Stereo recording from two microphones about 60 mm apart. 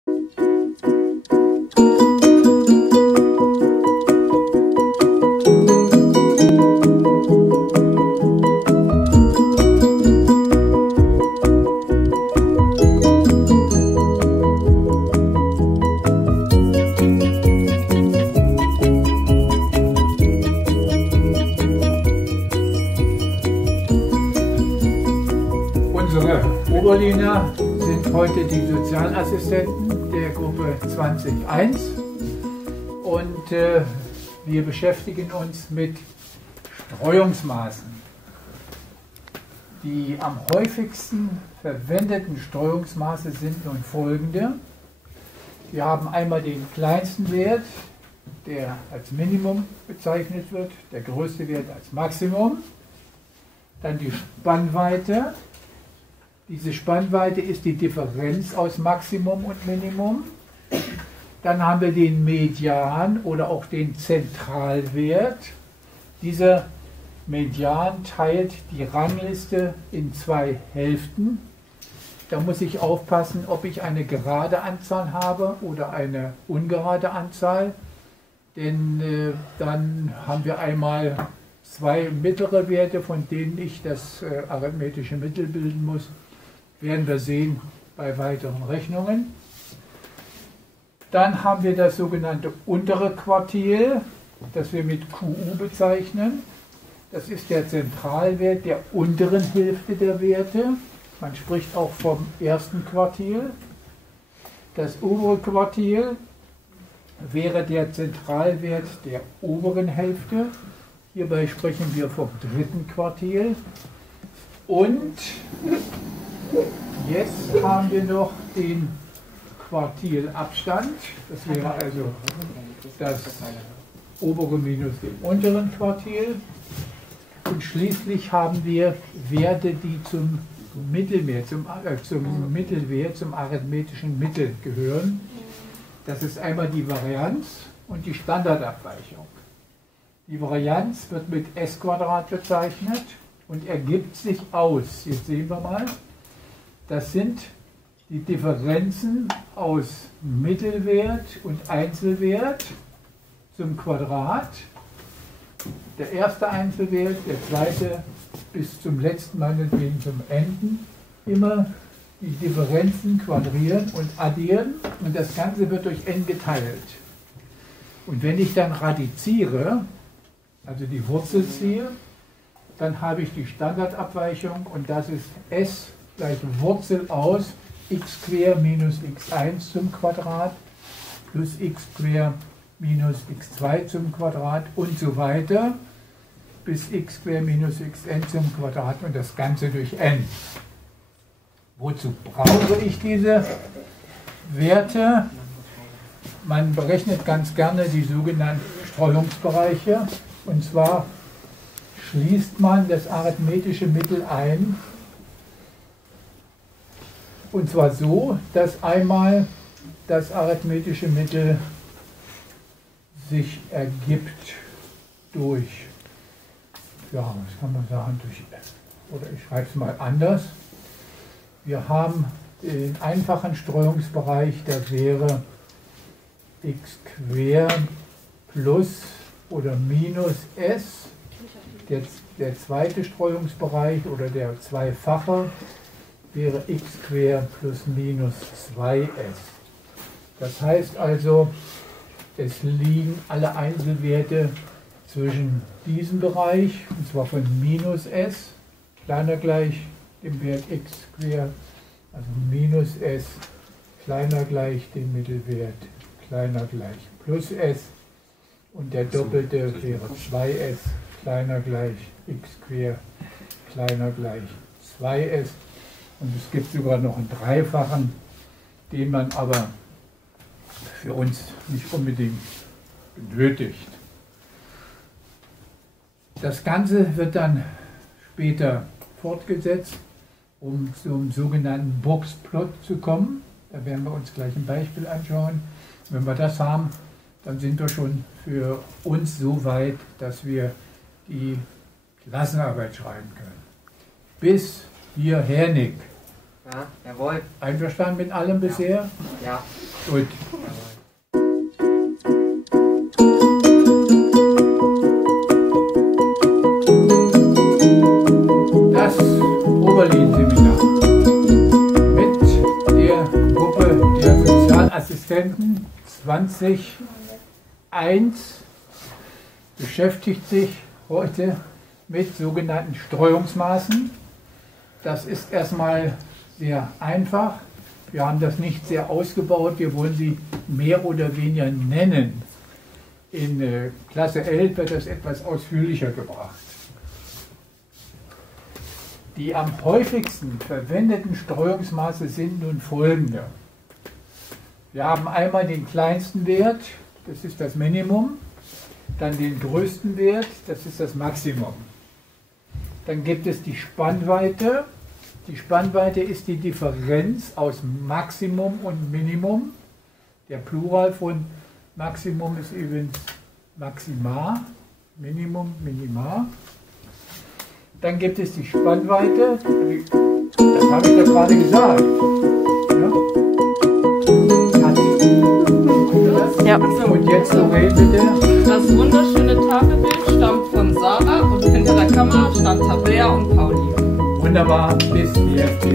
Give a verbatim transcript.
Unsere Oberlinie sind heute die Sozialassistenten der Gruppe zwanzig Punkt eins und äh, wir beschäftigen uns mit Streuungsmaßen. Die am häufigsten verwendeten Streuungsmaße sind nun folgende. Wir haben einmal den kleinsten Wert, der als Minimum bezeichnet wird, der größte Wert als Maximum, dann die Spannweite. Diese Spannweite ist die Differenz aus Maximum und Minimum. Dann haben wir den Median oder auch den Zentralwert. Dieser Median teilt die Rangliste in zwei Hälften. Da muss ich aufpassen, ob ich eine gerade Anzahl habe oder eine ungerade Anzahl. Denn äh, dann haben wir einmal zwei mittlere Werte, von denen ich das äh, arithmetische Mittel bilden muss. Werden wir sehen bei weiteren Rechnungen. Dann haben wir das sogenannte untere Quartil, das wir mit Q U bezeichnen. Das ist der Zentralwert der unteren Hälfte der Werte. Man spricht auch vom ersten Quartil. Das obere Quartil wäre der Zentralwert der oberen Hälfte. Hierbei sprechen wir vom dritten Quartil. Und jetzt haben wir noch den Quartilabstand. Das wäre also das obere minus dem unteren Quartil. Und schließlich haben wir Werte, die zum Mittelwert, zum, äh, zum Mittelwert, zum arithmetischen Mittel gehören. Das ist einmal die Varianz und die Standardabweichung. Die Varianz wird mit S Quadrat bezeichnet und ergibt sich aus, jetzt sehen wir mal, das sind die Differenzen aus Mittelwert und Einzelwert zum Quadrat. Der erste Einzelwert, der zweite bis zum letzten, meinetwegen zum Enden, immer die Differenzen quadrieren und addieren und das Ganze wird durch n geteilt. Und wenn ich dann radiziere, also die Wurzel ziehe, dann habe ich die Standardabweichung und das ist S gleich Wurzel aus x quer minus x eins zum Quadrat plus x quer minus x zwei zum Quadrat und so weiter bis x quer minus xn zum Quadrat und das Ganze durch n. Wozu brauche ich diese Werte? Man berechnet ganz gerne die sogenannten Streuungsbereiche und zwar schließt man das arithmetische Mittel ein Und zwar so, dass einmal das arithmetische Mittel sich ergibt durch, ja, was kann man sagen, durch, oder ich schreibe es mal anders. Wir haben den einfachen Streuungsbereich, der wäre x quer plus oder minus s. Der, der zweite Streuungsbereich oder der zweifache wäre x quer plus minus zwei s. Das heißt also, es liegen alle Einzelwerte zwischen diesem Bereich, und zwar von minus s, kleiner gleich dem Wert x quer, also minus s, kleiner gleich dem Mittelwert, kleiner gleich plus s, und der doppelte wäre zwei s, kleiner gleich x quer, kleiner gleich zwei s. Und es gibt sogar noch einen dreifachen, den man aber für uns nicht unbedingt benötigt. Das Ganze wird dann später fortgesetzt, um zum sogenannten Box-Plot zu kommen. Da werden wir uns gleich ein Beispiel anschauen. Wenn wir das haben, dann sind wir schon für uns so weit, dass wir die Klassenarbeit schreiben können. Bis hierher, Nick. Ja, jawohl. Einverstanden mit allem bisher? Ja. Ja. Gut. Das Oberlin-Seminar mit der Gruppe der Sozialassistenten zwanzig eins beschäftigt sich heute mit sogenannten Streuungsmaßen. Das ist erstmal sehr einfach. Wir haben das nicht sehr ausgebaut. Wir wollen sie mehr oder weniger nennen. In äh, Klasse elf wird das etwas ausführlicher gebracht. Die am häufigsten verwendeten Streuungsmaße sind nun folgende. Wir haben einmal den kleinsten Wert, das ist das Minimum, dann den größten Wert, das ist das Maximum. Dann gibt es die Spannweite. Die Spannweite ist die Differenz aus Maximum und Minimum. Der Plural von Maximum ist übrigens Maxima, Minimum, Minima. Dann gibt es die Spannweite, das habe ich ja gerade gesagt. Ja? Ja. Und jetzt reden wir. Das wunderschöne Tafelbild stammt von Sarah und hinter der Kamera stand Tabea und Pauli. Wunderbar, bis jetzt.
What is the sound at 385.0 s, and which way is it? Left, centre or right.
Speech, centre.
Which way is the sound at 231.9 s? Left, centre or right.
Centre.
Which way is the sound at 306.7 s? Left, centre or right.
Centre.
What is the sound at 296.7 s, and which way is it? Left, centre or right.
Speech, centre.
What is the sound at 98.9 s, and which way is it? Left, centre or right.
Speech, centre.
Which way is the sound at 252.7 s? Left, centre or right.
Centre.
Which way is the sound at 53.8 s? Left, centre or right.
Centre.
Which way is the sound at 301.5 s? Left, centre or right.
Right.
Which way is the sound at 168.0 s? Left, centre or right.
Left.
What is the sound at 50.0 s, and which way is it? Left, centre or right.
Speech, centre.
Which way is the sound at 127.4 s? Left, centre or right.
Centre.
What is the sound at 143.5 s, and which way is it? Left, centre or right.
Speech, centre.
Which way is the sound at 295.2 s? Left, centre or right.
Centre.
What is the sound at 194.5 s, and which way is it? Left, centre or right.
Speech, centre.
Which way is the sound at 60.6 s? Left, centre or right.
Left.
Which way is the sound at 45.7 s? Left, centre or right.
Centre.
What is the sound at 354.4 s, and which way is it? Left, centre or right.
Speech, left.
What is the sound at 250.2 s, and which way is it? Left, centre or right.
Speech, centre.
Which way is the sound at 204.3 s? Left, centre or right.
Centre.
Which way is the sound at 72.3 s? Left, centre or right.
Centre.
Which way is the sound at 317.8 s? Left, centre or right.
Centre.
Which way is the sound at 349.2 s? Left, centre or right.
Centre.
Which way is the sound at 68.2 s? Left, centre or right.
Centre.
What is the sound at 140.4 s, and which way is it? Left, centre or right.
Speech, centre.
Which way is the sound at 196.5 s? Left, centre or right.
Centre.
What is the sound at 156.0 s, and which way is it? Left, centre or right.
Speech, centre.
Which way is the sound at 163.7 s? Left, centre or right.
Right.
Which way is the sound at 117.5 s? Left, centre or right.
Centre.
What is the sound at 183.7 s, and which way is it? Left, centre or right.
Speech, centre.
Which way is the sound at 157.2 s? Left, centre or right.
Left.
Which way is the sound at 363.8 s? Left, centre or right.
Centre.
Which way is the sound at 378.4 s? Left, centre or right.
Centre.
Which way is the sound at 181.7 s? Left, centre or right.
Centre.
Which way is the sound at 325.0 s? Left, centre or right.
Centre.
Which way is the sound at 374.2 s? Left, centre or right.
Centre.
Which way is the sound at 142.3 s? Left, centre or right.
Right.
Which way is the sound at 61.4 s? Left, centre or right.
Centre.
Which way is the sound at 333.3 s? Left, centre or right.
Centre.